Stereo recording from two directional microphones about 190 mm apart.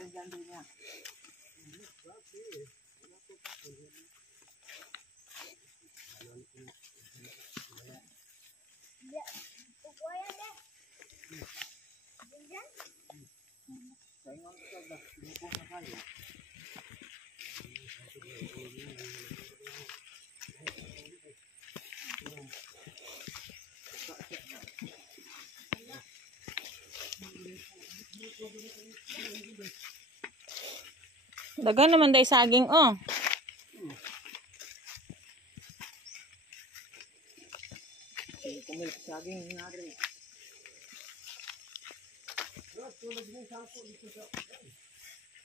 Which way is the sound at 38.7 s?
10° left (ahead or behind).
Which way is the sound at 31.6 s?
30° right (ahead or behind).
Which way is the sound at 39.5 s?
5° right (ahead or behind).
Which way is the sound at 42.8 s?
35° right (ahead or behind).